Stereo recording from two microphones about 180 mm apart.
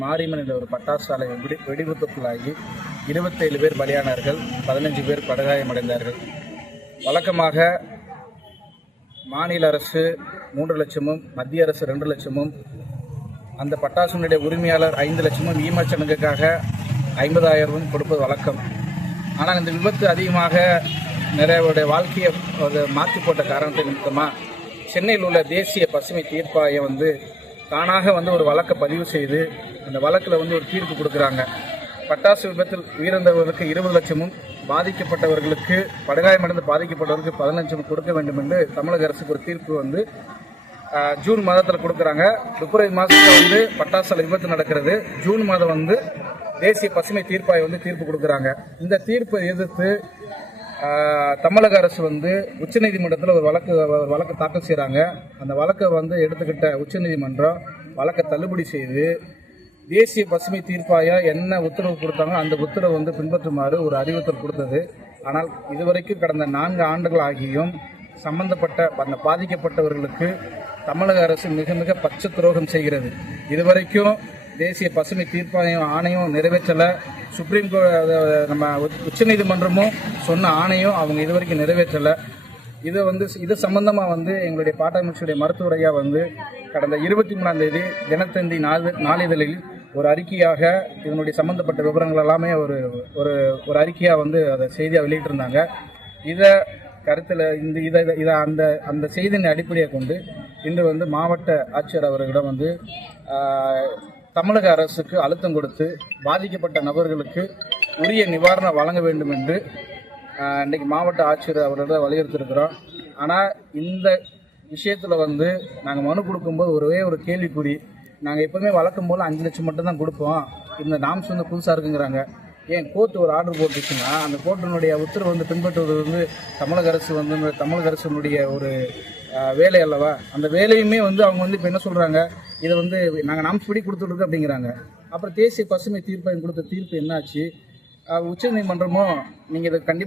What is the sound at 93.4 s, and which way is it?
A man's voice, 10° right (ahead or behind).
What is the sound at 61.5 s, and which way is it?
A man's voice, 5° right (ahead or behind).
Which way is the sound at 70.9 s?
10° right (ahead or behind).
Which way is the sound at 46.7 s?
10° right (ahead or behind).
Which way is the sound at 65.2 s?
10° right (ahead or behind).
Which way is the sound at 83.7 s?
10° right (ahead or behind).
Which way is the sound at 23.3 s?
10° right (ahead or behind).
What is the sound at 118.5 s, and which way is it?
A man's voice, 10° right (ahead or behind).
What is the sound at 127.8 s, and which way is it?
A man's voice, 15° right (ahead or behind).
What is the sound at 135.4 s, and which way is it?
Speech, 90° right.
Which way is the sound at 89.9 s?
10° right (ahead or behind).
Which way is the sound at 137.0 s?
10° right (ahead or behind).